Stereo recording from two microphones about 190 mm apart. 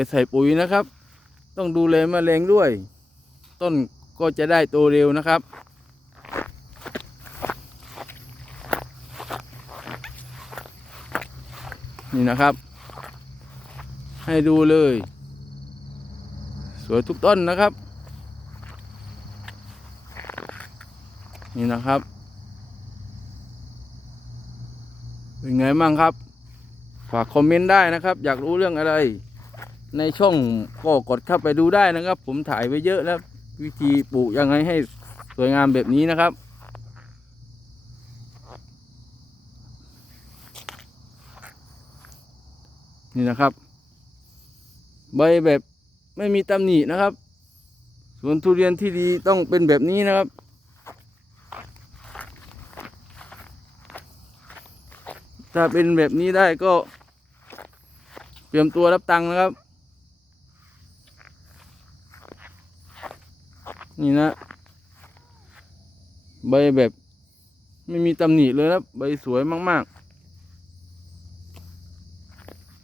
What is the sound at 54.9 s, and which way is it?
Walk, 10° left (ahead or behind).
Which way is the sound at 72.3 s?
5° left (ahead or behind).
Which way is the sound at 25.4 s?
Centre (ahead or behind).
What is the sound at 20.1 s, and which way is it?
Walk, 10° left (ahead or behind).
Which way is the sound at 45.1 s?
Centre (ahead or behind).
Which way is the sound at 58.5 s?
5° right (ahead or behind).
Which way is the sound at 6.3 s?
5° left (ahead or behind).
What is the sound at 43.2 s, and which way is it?
Speech, 5° right (ahead or behind).